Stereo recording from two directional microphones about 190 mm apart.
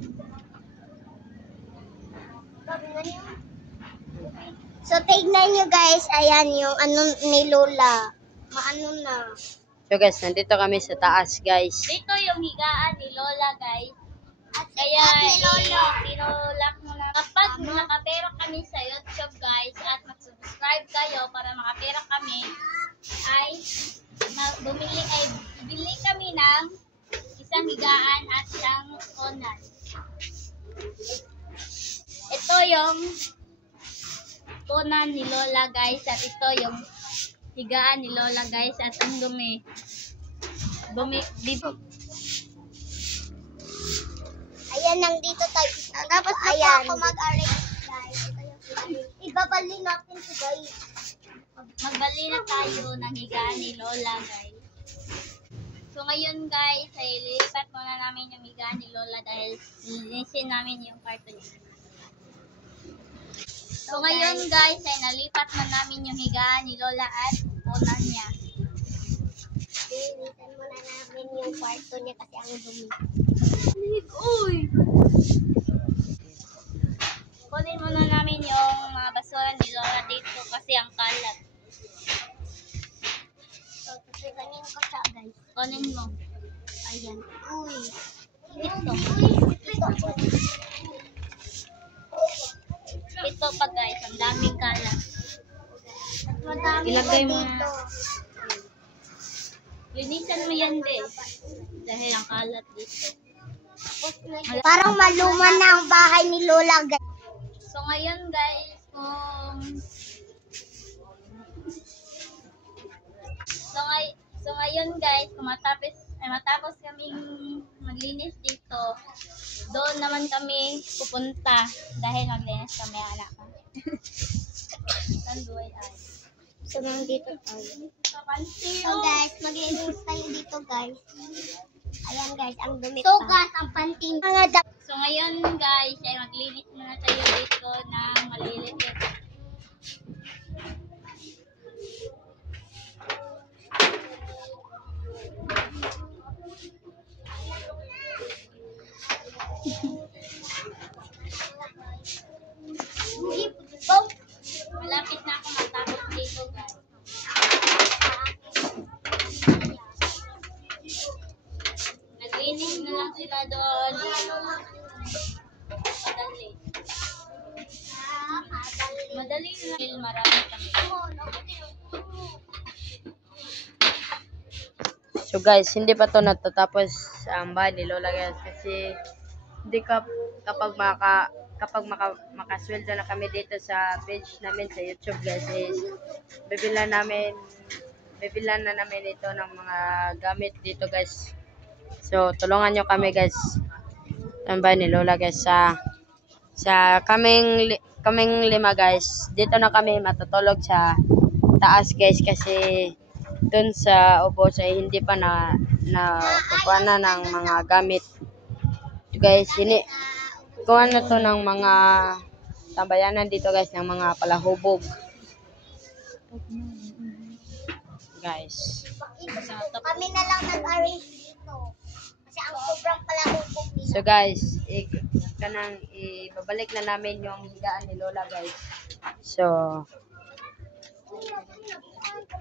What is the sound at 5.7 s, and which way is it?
A child's voice, 5° right (ahead or behind).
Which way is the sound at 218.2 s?
Centre (ahead or behind).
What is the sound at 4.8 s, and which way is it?
A child's voice, 20° right (ahead or behind).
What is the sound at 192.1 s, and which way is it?
Speech, centre (ahead or behind).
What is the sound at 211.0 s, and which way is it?
A woman's voice, 35° left (ahead or behind).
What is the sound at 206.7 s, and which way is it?
A woman's voice, 15° left (ahead or behind).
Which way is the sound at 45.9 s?
Centre (ahead or behind).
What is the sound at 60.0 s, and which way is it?
A child's voice, 35° left (ahead or behind).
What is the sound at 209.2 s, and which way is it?
A woman's voice, 15° left (ahead or behind).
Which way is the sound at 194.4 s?
5° left (ahead or behind).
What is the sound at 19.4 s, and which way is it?
A woman's voice, 30° left (ahead or behind).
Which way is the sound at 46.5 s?
5° left (ahead or behind).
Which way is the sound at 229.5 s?
5° right (ahead or behind).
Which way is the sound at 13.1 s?
25° left (ahead or behind).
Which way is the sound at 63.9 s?
20° left (ahead or behind).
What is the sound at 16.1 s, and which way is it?
Child singing, 40° left (ahead or behind).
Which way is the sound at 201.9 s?
40° left (ahead or behind).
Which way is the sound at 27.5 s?
30° left (ahead or behind).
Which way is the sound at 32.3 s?
30° left (ahead or behind).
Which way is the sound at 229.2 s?
5° left (ahead or behind).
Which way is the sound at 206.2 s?
30° left (ahead or behind).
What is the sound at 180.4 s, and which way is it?
A man's voice, centre (ahead or behind).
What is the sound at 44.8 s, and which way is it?
A child's voice, 20° right (ahead or behind).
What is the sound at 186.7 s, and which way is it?
Speech, centre (ahead or behind).